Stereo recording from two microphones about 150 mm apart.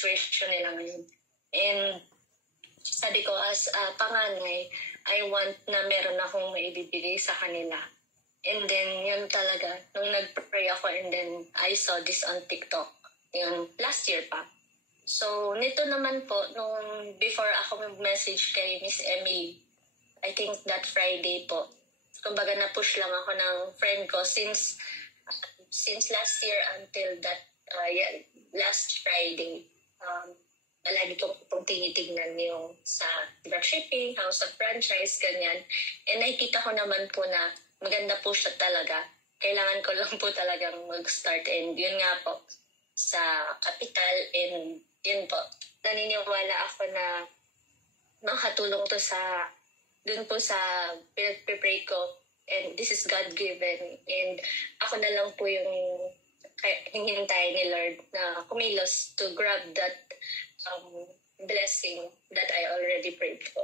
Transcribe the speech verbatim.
situation nila ngayon. And sabi ko, as uh, panganay, I want na meron akong maibibigay sa kanila. And then, yun talaga, nung nag-pray ako and then I saw this on TikTok, yun, last year pa. So, nito naman po, nung before ako mag-message kay Miss Emily, I think that Friday po, kumbaga na-push lang ako ng friend ko since since last year until that uh, yeah, last Friday. Um, Malagi ko pong tinitignan yung sa dropshipping, house of franchise, ganyan. And nakikita ko naman po na maganda po siya talaga. Kailangan ko lang po talagang mag-start. And yun nga po, sa capital. And yun po, naniniwala ako na makatulong to sa, dun po sa pinag-pray ko. And this is God-given. And ako na lang po yung hihintay ni Lord na kumilos to grab that um, blessing that I already prayed for.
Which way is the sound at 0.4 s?
20° right (ahead or behind).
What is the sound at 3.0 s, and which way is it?
Speech, 15° right (ahead or behind).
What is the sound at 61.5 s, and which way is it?
A woman's voice, 10° right (ahead or behind).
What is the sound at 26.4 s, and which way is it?
A woman's voice, 15° right (ahead or behind).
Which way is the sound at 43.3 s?
15° right (ahead or behind).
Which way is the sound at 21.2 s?
15° right (ahead or behind).